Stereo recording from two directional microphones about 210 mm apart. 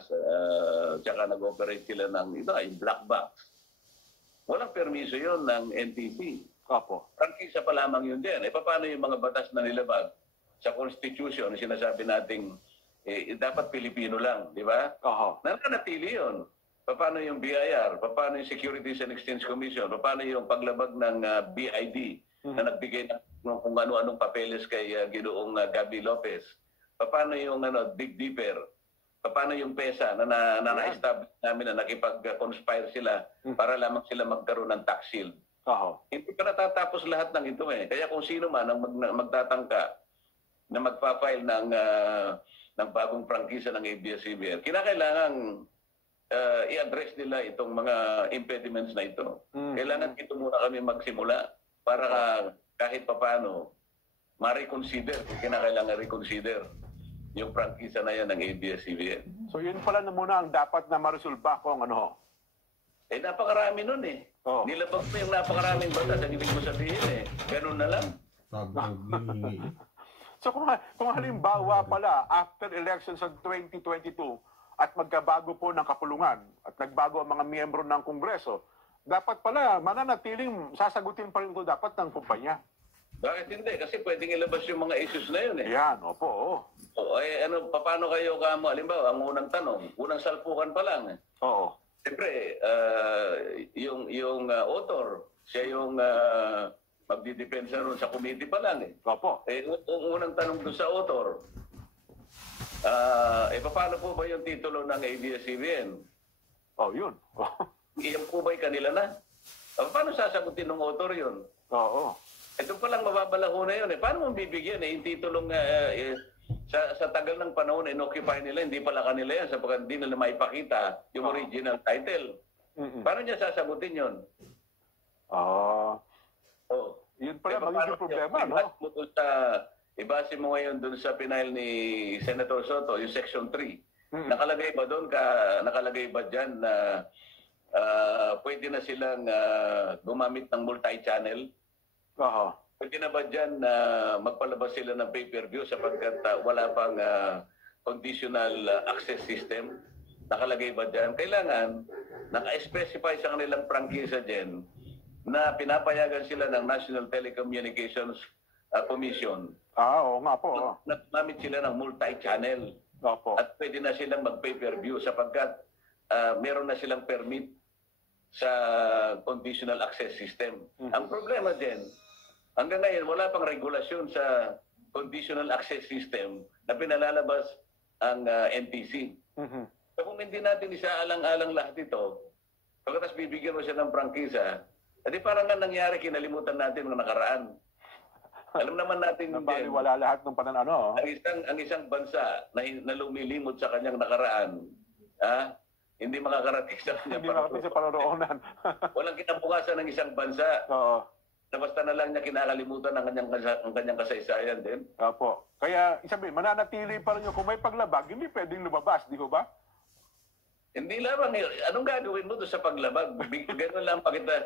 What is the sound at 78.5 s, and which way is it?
Speech, 35° left (ahead or behind).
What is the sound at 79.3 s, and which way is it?
Speech, 10° left (ahead or behind).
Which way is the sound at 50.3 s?
20° left (ahead or behind).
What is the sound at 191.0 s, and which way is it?
A man's voice, 5° left (ahead or behind).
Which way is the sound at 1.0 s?
10° left (ahead or behind).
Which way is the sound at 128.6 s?
30° left (ahead or behind).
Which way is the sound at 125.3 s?
25° left (ahead or behind).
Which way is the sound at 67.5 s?
10° left (ahead or behind).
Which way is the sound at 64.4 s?
20° left (ahead or behind).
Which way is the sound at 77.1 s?
25° left (ahead or behind).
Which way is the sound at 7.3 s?
10° left (ahead or behind).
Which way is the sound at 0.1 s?
20° left (ahead or behind).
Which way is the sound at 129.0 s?
10° left (ahead or behind).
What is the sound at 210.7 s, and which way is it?
Speech, 10° left (ahead or behind).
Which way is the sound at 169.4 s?
5° left (ahead or behind).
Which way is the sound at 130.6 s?
10° left (ahead or behind).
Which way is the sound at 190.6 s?
20° left (ahead or behind).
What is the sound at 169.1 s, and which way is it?
Speech, 25° left (ahead or behind).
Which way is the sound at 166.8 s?
10° left (ahead or behind).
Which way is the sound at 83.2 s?
10° left (ahead or behind).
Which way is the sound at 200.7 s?
25° left (ahead or behind).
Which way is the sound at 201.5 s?
10° left (ahead or behind).